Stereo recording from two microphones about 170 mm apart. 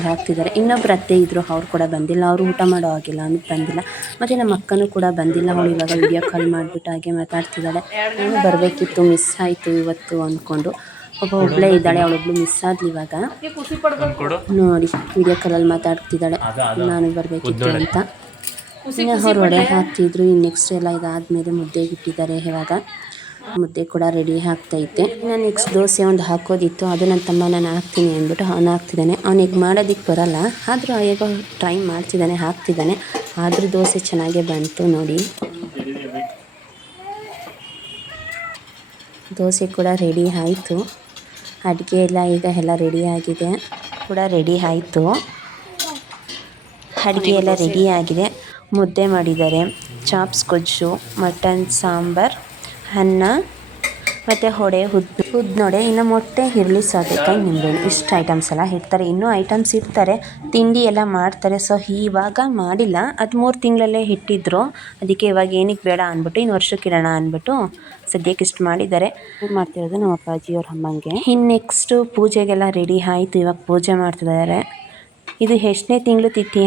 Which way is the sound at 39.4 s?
20° right (ahead or behind).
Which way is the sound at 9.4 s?
5° left (ahead or behind).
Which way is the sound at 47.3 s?
25° right (ahead or behind).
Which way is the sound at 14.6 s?
20° right (ahead or behind).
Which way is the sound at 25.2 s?
10° right (ahead or behind).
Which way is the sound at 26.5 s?
10° right (ahead or behind).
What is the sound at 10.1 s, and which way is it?
Speech, 15° right (ahead or behind).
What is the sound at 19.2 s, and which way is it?
Speech, 30° right (ahead or behind).